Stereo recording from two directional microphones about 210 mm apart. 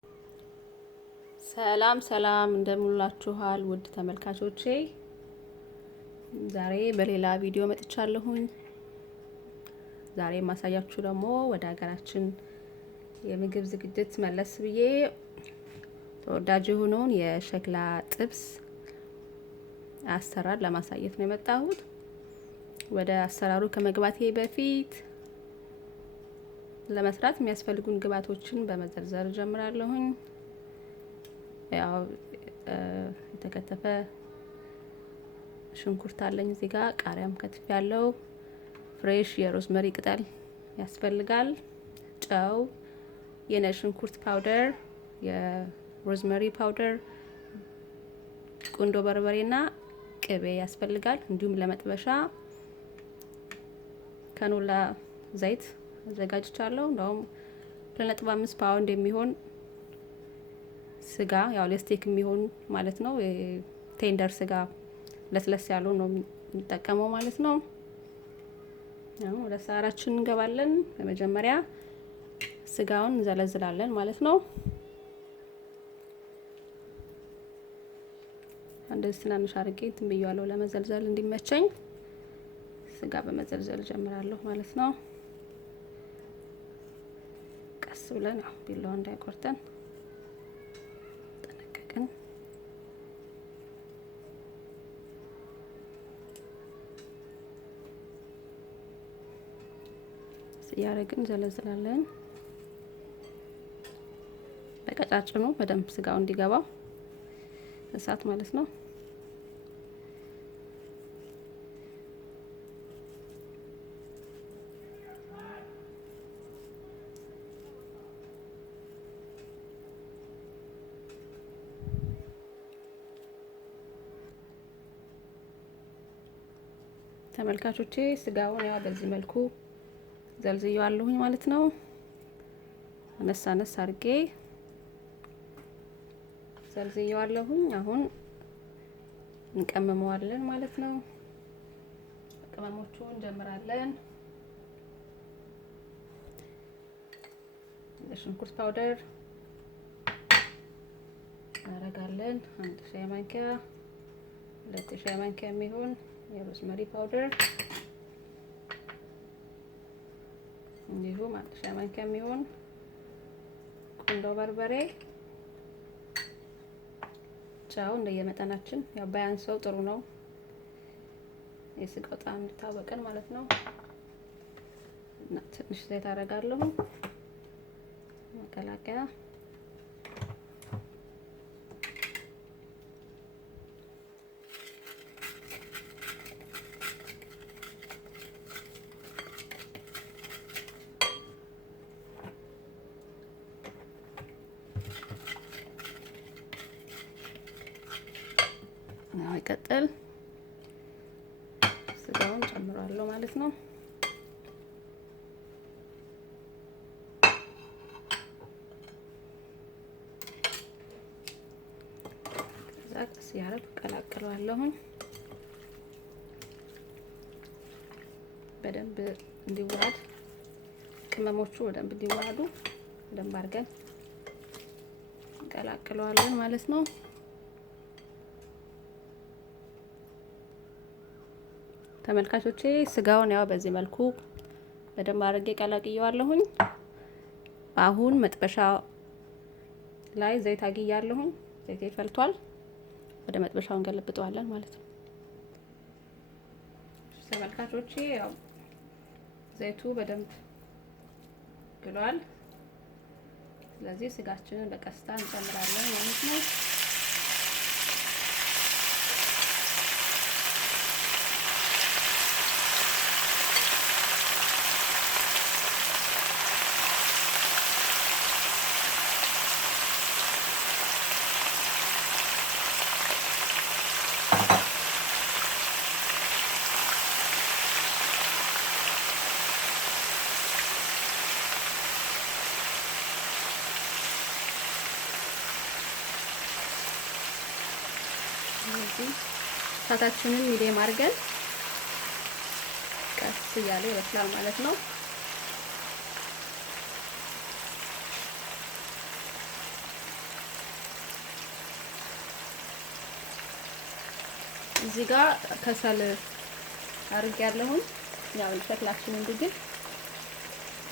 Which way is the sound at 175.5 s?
50° left (ahead or behind).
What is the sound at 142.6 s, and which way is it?
Speech, 40° left (ahead or behind).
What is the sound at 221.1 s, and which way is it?
Speech, 50° left (ahead or behind).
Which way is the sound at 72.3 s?
35° left (ahead or behind).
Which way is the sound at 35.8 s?
50° left (ahead or behind).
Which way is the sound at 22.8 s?
50° left (ahead or behind).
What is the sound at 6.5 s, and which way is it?
Speech, 50° left (ahead or behind).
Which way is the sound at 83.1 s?
50° left (ahead or behind).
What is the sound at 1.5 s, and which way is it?
A woman's voice, 25° left (ahead or behind).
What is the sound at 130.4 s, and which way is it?
Speech, 50° left (ahead or behind).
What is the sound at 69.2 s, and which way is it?
Speech, 40° left (ahead or behind).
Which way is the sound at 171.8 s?
50° left (ahead or behind).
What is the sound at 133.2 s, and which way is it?
Speech, 50° left (ahead or behind).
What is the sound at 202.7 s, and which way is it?
Speech, 50° left (ahead or behind).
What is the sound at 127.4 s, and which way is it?
Speech, 45° left (ahead or behind).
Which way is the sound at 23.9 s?
45° left (ahead or behind).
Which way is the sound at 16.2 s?
55° left (ahead or behind).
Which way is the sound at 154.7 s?
50° left (ahead or behind).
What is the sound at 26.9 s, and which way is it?
A woman's voice, 50° left (ahead or behind).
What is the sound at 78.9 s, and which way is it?
A woman's voice, 50° left (ahead or behind).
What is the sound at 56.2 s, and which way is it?
Speech, 50° left (ahead or behind).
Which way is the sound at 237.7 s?
45° left (ahead or behind).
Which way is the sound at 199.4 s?
50° left (ahead or behind).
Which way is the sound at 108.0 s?
50° left (ahead or behind).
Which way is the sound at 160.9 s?
45° left (ahead or behind).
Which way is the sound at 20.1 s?
45° left (ahead or behind).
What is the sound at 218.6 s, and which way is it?
Speech, 50° left (ahead or behind).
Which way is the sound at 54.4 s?
50° left (ahead or behind).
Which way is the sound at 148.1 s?
50° left (ahead or behind).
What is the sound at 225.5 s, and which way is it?
Speech, 50° left (ahead or behind).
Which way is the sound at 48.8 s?
45° left (ahead or behind).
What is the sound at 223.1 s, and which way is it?
Speech, 55° left (ahead or behind).